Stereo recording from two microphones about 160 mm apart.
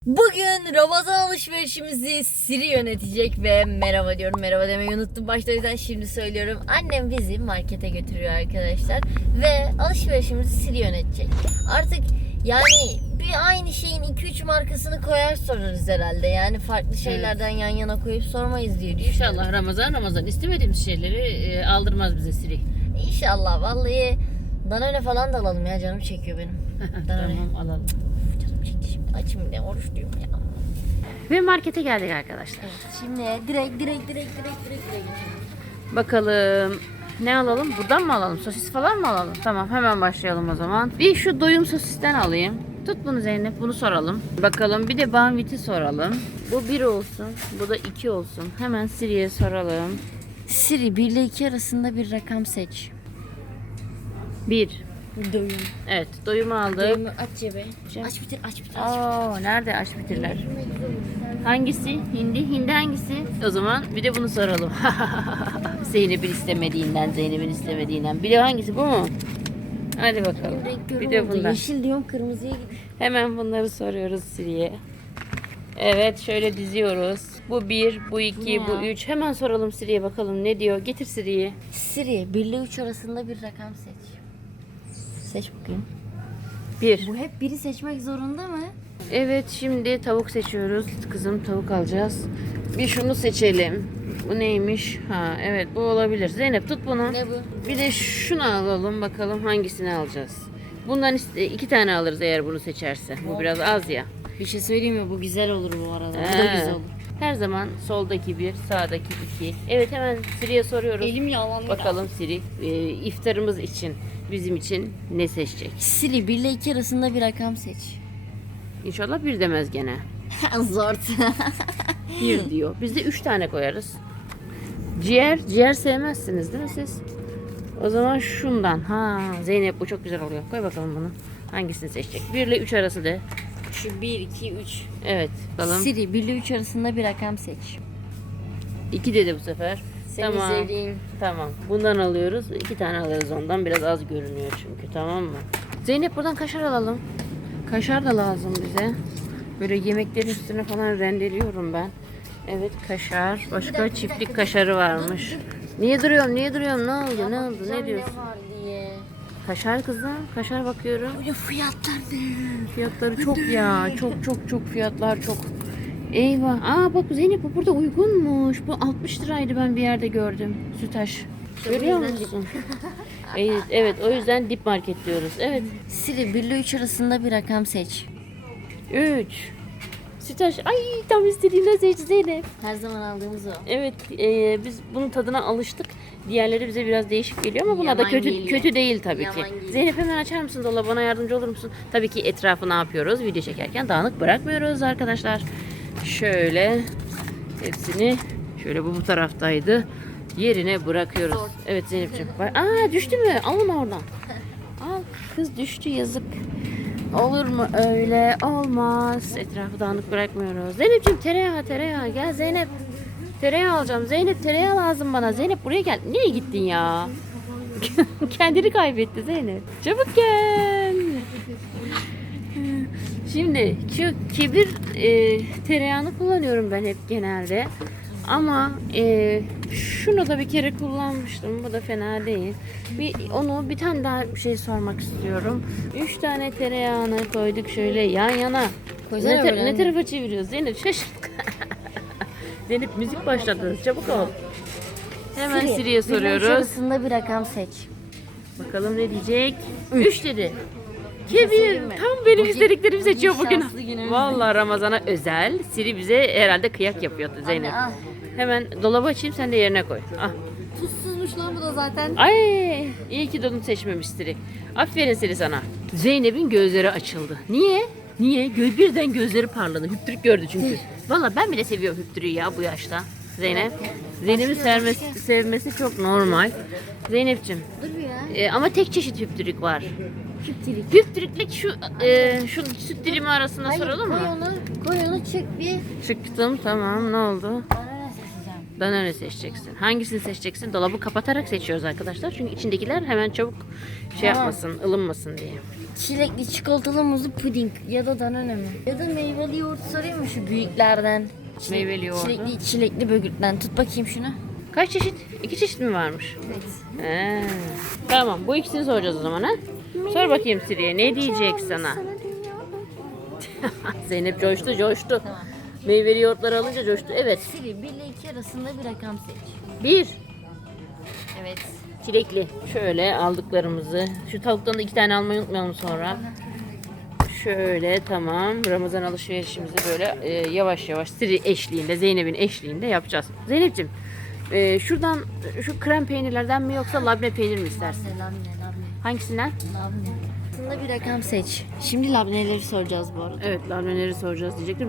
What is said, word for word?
Bugün Ramazan alışverişimizi Siri yönetecek ve merhaba diyorum. Merhaba demeyi unuttum başta, o yüzden şimdi söylüyorum. Annem bizi markete götürüyor arkadaşlar ve alışverişimizi Siri yönetecek. Artık yani bir aynı şeyin iki üç markasını koyar sorarız herhalde. Yani farklı şeylerden evet. yan yana koyup sormayız diye düşünüyorum. İnşallah Ramazan Ramazan istemediğimiz şeyleri e, aldırmaz bize Siri. İnşallah. Vallahi Danone falan da alalım ya, canım çekiyor benim. Tamam, alalım. Canım çekti şimdi. Açım ne oruçluyum ya. Ve markete geldik arkadaşlar. Evet, şimdi direkt direkt direkt direkt direkt direkt bakalım. Ne alalım? Buradan mı alalım? Sosis falan mı alalım? Tamam, hemen başlayalım o zaman. Bir şu doyum sosisten alayım. Tut bunu Zeynep, bunu soralım. Bakalım, bir de banviti soralım. Bu bir olsun, bu da iki olsun. Hemen Siri'ye soralım. Siri, bir ile iki arasında bir rakam seç. bir. Doyum. Evet, doyumu aldık. Doyumu aç cebe. Aç bitir, aç bitir. Aa, nerede aç bitirler? Hangisi? Hindi, hindi hangisi? O zaman bir de bunu soralım. Zeynep'in istemediğinden, Zeynep'in istemediğinden. Bir de hangisi, bu mu? Hadi bakalım. Bir de bundan. Yeşil diyorum, kırmızıya gidiyor. Hemen bunları soruyoruz Siri'ye. Evet, şöyle diziyoruz. Bu bir, bu iki, ya. bu üç. Hemen soralım Siri'ye bakalım ne diyor. Getir Siri'yi. Siri, bir ile üç arasında bir rakam seç. Seç bakayım. Bir. Bu hep biri seçmek zorunda mı? Evet, şimdi tavuk seçiyoruz. Kızım, tavuk alacağız. Bir şunu seçelim. Bu neymiş? Ha, evet, bu olabilir. Zeynep, tut bunu. Ne bu? Bir de şunu alalım bakalım hangisini alacağız. Bundan iki tane alırız eğer bunu seçerse. Bu biraz az ya. Bir şey söyleyeyim mi? Bu güzel olur bu arada. Ee, bu da güzel olur. Her zaman soldaki bir, sağdaki iki. Evet, hemen Siri'ye soruyoruz. Elim yalanlı. Bakalım Siri e, iftarımız için, bizim için ne seçecek? Siri, bir ile iki arasında bir rakam seç. İnşallah bir demez gene. Zor. Bir diyor. Biz de üç tane koyarız. Ciğer, ciğer sevmezsiniz değil mi siz? O zaman şundan. Ha, Zeynep, bu çok güzel oluyor. Koy bakalım bunu. Hangisini seçecek? bir ile üç arası de. Şu bir, iki, üç. Evet. Bakalım. Siri, bir ile üç arasında bir rakam seç. iki dedi bu sefer. Senin tamam. Sevdiğin. Tamam. Bundan alıyoruz. iki tane alırız ondan. Biraz az görünüyor çünkü. Tamam mı? Zeynep, buradan kaşar alalım. Kaşar da lazım bize. Böyle yemeklerin üstüne falan rendeliyorum ben. Evet, kaşar. Başka dakika, çiftlik dakika, kaşarı varmış. Niye duruyorum? Niye duruyorum? Ne oldu? Ya ne oldu? Ne diyorsun? Ne var diye. Kaşar kızım. Kaşar bakıyorum. Böyle fiyatlar ne? Fiyatları çok ya. Çok çok çok fiyatlar çok. Eyvah. Aa bak Zeynep, bu burada uygunmuş. Bu altmış liraydı, ben bir yerde gördüm. Sütaş. Görüyor musun? Evet, evet, o yüzden dip market diyoruz. Evet. Siri, bir ile üç arasında bir rakam seç. Üç. Sütaş. Ay tam istediğimden seçti Zeynep. Her zaman aldığımız o. Evet e, biz bunun tadına alıştık. Diğerleri bize biraz değişik geliyor ama buna da kötü geliyor. kötü değil tabii Yaman ki. Geliyor. Zeynep hemen açar mısın dolabı? Bana yardımcı olur musun? Tabii ki etrafı ne yapıyoruz? Video çekerken dağınık bırakmıyoruz arkadaşlar. Şöyle hepsini şöyle bu bu taraftaydı. Yerine bırakıyoruz. Zor. Evet Zeynep'ciğim. Aa düştü mü? Alma oradan. Al kız düştü yazık. Olur mu öyle? Olmaz. Etrafı dağınık bırakmıyoruz. Zeynep'ciğim tereyağı tereyağı gel Zeynep. Tereyağı alacağım. Zeynep tereyağı lazım bana. Zeynep buraya gel. Nereye gittin ya? Kendini kaybetti Zeynep. Çabuk gel. Şimdi şu kibir e, tereyağını kullanıyorum ben hep genelde. Ama e, şunu da bir kere kullanmıştım. Bu da fena değil. Bir, onu bir tane daha şey sormak istiyorum. Üç tane tereyağını koyduk şöyle yan yana. Ne, tar- ne tarafa çeviriyoruz Zeynep? Şaşırt. Zeynep müzik başladı. Çabuk ol. Hemen Siri, Siri'ye soruyoruz. Arasında bir rakam seç. Bakalım ne diyecek? Üç, Üç dedi. Kebir. Tam benim bugün, istediklerimi seçiyor bugün. bugün. Vallahi Ramazan'a özel. Siri bize herhalde kıyak yapıyordu Zeynep. Anne, hemen dolabı açayım sen de yerine koy. Ah. Tuzsuzmuş lan bu da zaten. Ay iyi ki de onu seçmemiş Siri. Aferin Siri sana. Zeynep'in gözleri açıldı. Niye? Niye? Gö- birden gözleri parladı. Hüptürük gördü çünkü. Vallahi ben bile seviyorum hüptürüğü ya bu yaşta. Zeynep. Zeynep'in sevmesi, sevmesi çok normal. Zeynep'ciğim. Dur ya. E, ama tek çeşit hüptürük var. Hüptürük. Hüptürükle şu e, şu süt dilimi arasında Hayır, soralım mı? Koy onu, koy onu çık bir. Çıktım tamam ne oldu? Banana seçeceğim. Banana seçeceksin. Hangisini seçeceksin? Dolabı kapatarak seçiyoruz arkadaşlar. Çünkü içindekiler hemen çabuk şey tamam. yapmasın, ılınmasın diye. Çilekli çikolatalı muzlu puding ya da banana mı? Ya da meyveli yoğurt sorayım mı şu büyüklerden? Çilek, meyveli yoğurt. Çilekli, çilekli böğürtlen. Tut bakayım şunu. Kaç çeşit? İki çeşit mi varmış? Evet. He. Tamam bu ikisini soracağız o zaman ha. Sor bakayım Siri'ye ne diyecek sana? Zeynep coştu coştu. Tamam. Meyveli yoğurtları alınca coştu. Evet. Siri bir ile iki arasında bir rakam seç. Bir. Evet. Çilekli. Şöyle aldıklarımızı. Şu tavuktan da iki tane almayı unutmayalım sonra. Şöyle tamam. Ramazan alışverişimizi böyle e, yavaş yavaş Siri eşliğinde, Zeynep'in eşliğinde yapacağız. Zeynep'ciğim e, şuradan şu krem peynirlerden mi yoksa labne peynir mi istersin? Labne, labne, labne. Hangisinden? Labne. Bunda bir rakam seç. Şimdi labneleri soracağız bu arada. Evet labneleri soracağız diyecektim.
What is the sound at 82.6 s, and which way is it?
A woman's voice, 20° right (ahead or behind).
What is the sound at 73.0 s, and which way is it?
Speech, 5° left (ahead or behind).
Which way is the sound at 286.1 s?
25° left (ahead or behind).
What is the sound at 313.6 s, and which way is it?
A woman's voice, centre (ahead or behind).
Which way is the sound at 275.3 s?
15° left (ahead or behind).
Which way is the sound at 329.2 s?
Centre (ahead or behind).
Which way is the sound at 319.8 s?
15° left (ahead or behind).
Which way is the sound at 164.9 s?
10° left (ahead or behind).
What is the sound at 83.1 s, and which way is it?
Speech, centre (ahead or behind).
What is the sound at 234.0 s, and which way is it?
Speech, 15° left (ahead or behind).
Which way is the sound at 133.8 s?
45° left (ahead or behind).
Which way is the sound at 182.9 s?
20° left (ahead or behind).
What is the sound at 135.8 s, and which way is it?
A woman's voice, 70° left (ahead or behind).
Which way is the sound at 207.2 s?
25° left (ahead or behind).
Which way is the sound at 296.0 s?
90° left.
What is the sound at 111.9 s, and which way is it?
Speech, centre (ahead or behind).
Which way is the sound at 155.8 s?
15° left (ahead or behind).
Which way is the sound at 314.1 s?
15° left (ahead or behind).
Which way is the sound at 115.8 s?
90° left.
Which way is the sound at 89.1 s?
Centre (ahead or behind).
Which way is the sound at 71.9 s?
35° right (ahead or behind).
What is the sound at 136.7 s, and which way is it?
A woman's voice, 45° left (ahead or behind).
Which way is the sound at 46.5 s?
5° left (ahead or behind).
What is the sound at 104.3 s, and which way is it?
Speech, 90° left.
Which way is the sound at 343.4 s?
15° right (ahead or behind).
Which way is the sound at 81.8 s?
60° right (ahead or behind).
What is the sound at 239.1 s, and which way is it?
Speech, 55° left (ahead or behind).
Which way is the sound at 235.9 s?
15° left (ahead or behind).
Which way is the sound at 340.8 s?
70° left (ahead or behind).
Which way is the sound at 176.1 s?
80° left.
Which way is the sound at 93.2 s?
Centre (ahead or behind).